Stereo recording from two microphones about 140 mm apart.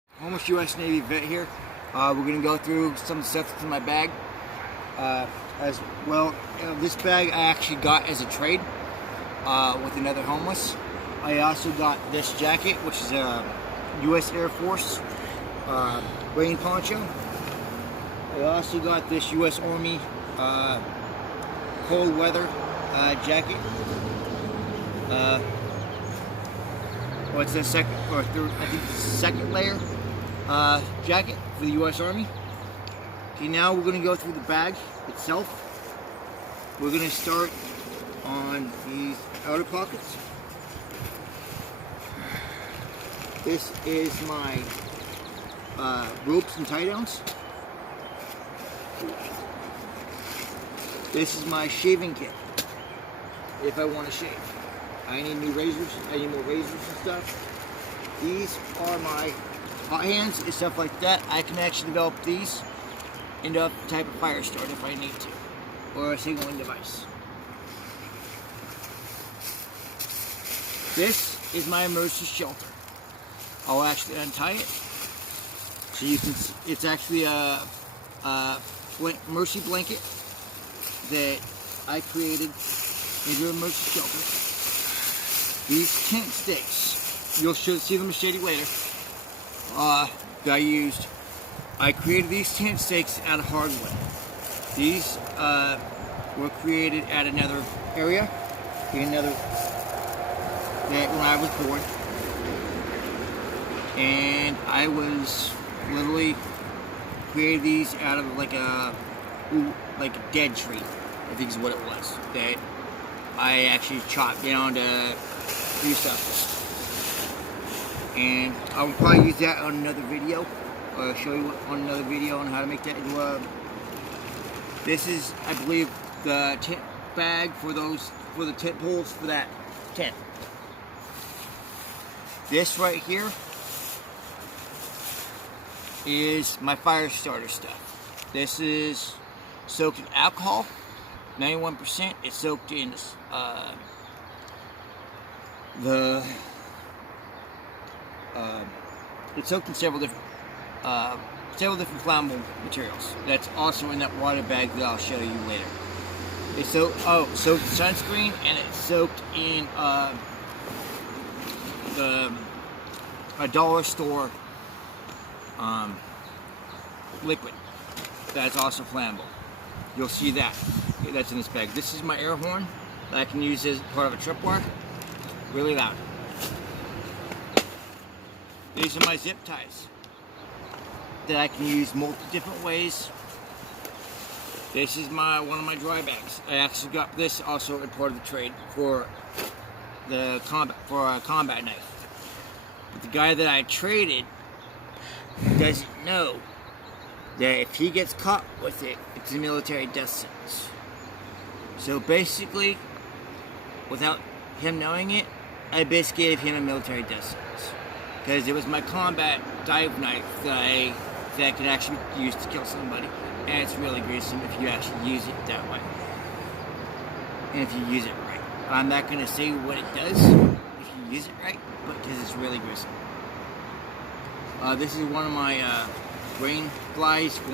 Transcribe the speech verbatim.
Almost U S Navy vet here. Uh, we're going to go through some of the stuff that's in my bag. Uh, as well, you know, this bag I actually got as a trade uh, with another homeless. I also got this jacket, which is a U S Air Force uh, rain poncho. I also got this U S Army uh, cold weather uh, jacket. Uh, what's the second or third? I think the second layer uh, jacket for the U S Army. Okay, now we're going to go through the bag itself. We're going to start on these outer pockets. This is my uh, ropes and tie downs. This is my shaving kit. If I want to shave, I need new razors. I need more razors and stuff. These are my hot hands and stuff like that. I can actually develop these into a type of fire start if I need to, or a signaling device. This is my emergency shelter. I'll actually untie it so you can see. It's actually a, a mercy blanket that I created into an emergency shelter. These tent stakes, you'll see them in shady later, uh, that I used. I created these tent stakes out of hardwood. These uh, were created at another area, in another, that when I was born. And I was literally created these out of like a like a dead tree, I think is what it was, that I actually chopped down to do stuff. And I will probably use that on another video, or show you on another video on how to make that into a. This is, I believe, the tent bag for those for the tent poles for that tent. This right here is my fire starter stuff. This is soaked in alcohol, ninety-one percent. It's soaked in uh, the. Uh, it's soaked in several different, uh, several different flammable materials. That's also in that water bag that I'll show you later. It's so oh soaked in sunscreen, and it's soaked in uh, the a dollar store. Um, liquid that's also flammable. You'll see that. That's in this bag. This is my air horn that I can use as part of a tripwire. Really loud. These are my zip ties that I can use multiple different ways. This is my one of my dry bags. I actually got this also as part of the trade for the combat for a combat knife. But the guy that I traded doesn't know that if he gets caught with it, it's a military death sentence. So basically, without him knowing it, I basically gave him a military death sentence. Because it was my combat dive knife that I that could actually be used to kill somebody. And it's really gruesome if you actually use it that way. And if you use it right. I'm not going to say what it does if you use it right, but because it's really gruesome. Uh, this is one of my uh, rain flies.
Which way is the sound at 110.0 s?
30° left (ahead or behind).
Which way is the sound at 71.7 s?
35° left (ahead or behind).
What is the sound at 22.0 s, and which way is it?
Speech, 45° left (ahead or behind).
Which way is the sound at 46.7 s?
20° left (ahead or behind).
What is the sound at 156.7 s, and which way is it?
Speech, 30° left (ahead or behind).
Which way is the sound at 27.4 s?
30° left (ahead or behind).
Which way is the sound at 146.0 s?
30° left (ahead or behind).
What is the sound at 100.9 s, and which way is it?
Speech, 30° left (ahead or behind).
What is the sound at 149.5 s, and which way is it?
Speech, 40° left (ahead or behind).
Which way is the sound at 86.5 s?
35° left (ahead or behind).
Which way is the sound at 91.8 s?
30° left (ahead or behind).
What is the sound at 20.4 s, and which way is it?
Speech, 45° left (ahead or behind).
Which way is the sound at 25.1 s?
50° left (ahead or behind).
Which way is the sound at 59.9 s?
35° left (ahead or behind).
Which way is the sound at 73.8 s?
40° left (ahead or behind).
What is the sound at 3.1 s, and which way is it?
Speech, 25° left (ahead or behind).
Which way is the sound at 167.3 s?
35° left (ahead or behind).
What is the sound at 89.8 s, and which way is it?
Speech, 35° left (ahead or behind).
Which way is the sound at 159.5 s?
30° left (ahead or behind).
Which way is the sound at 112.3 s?
25° left (ahead or behind).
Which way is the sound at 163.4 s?
30° left (ahead or behind).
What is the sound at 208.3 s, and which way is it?
Speech, 30° left (ahead or behind).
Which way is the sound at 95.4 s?
30° left (ahead or behind).